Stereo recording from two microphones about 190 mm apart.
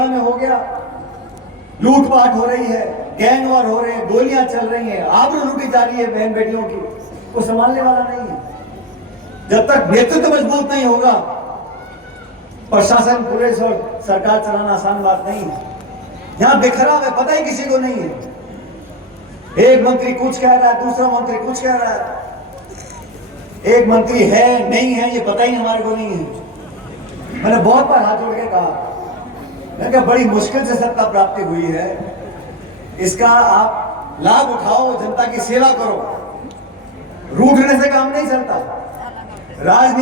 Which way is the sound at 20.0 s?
55° right (ahead or behind).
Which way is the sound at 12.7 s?
55° right (ahead or behind).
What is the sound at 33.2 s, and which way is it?
A man's voice, 55° right (ahead or behind).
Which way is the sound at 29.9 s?
50° right (ahead or behind).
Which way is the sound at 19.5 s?
55° right (ahead or behind).